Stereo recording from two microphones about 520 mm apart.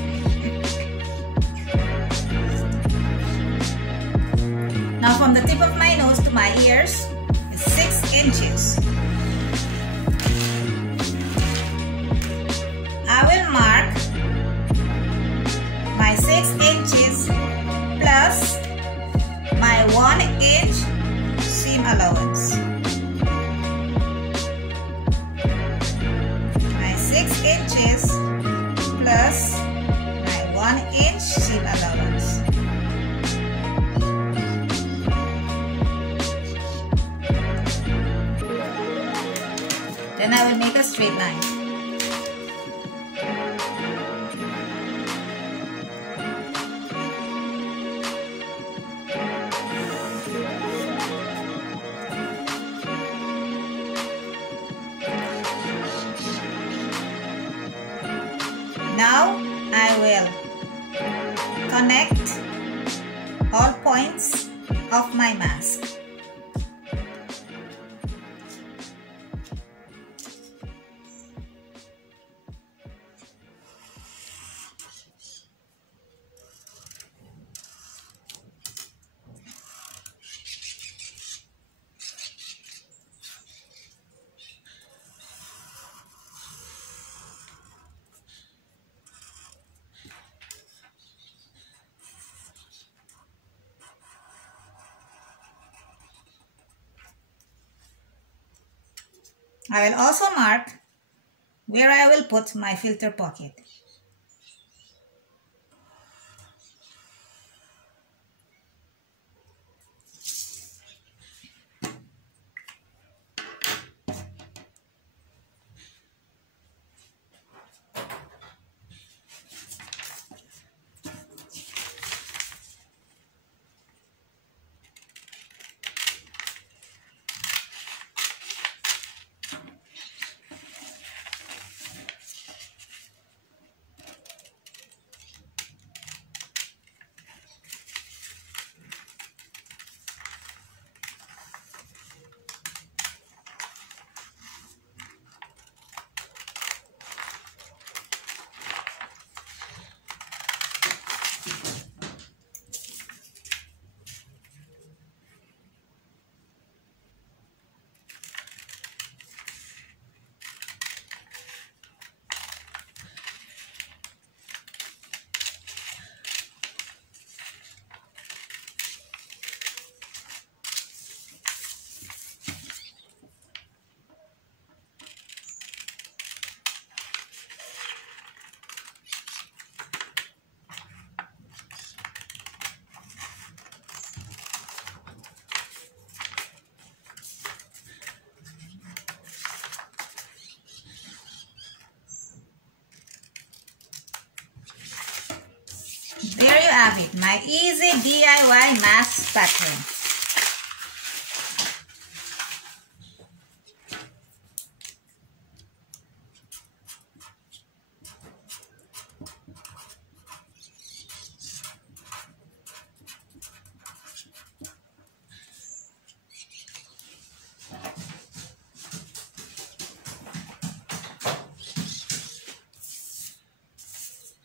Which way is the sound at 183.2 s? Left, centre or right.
Left.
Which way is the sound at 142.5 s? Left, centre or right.
Left.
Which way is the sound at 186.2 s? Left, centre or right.
Left.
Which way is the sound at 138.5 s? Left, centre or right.
Left.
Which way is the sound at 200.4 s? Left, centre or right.
Left.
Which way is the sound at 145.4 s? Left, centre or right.
Left.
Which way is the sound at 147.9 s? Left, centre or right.
Left.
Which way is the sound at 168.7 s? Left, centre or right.
Left.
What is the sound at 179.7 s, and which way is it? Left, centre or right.
Typewriter, left.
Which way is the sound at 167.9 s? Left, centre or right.
Left.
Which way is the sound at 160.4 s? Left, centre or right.
Left.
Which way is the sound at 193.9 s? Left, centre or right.
Left.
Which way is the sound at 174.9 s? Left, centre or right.
Left.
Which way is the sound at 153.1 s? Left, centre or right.
Left.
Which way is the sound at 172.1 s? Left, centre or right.
Left.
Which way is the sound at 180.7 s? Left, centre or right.
Left.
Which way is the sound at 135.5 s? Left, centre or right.
Left.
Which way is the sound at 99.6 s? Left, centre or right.
Left.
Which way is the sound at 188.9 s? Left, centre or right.
Left.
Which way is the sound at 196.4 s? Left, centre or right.
Left.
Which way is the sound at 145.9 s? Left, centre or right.
Left.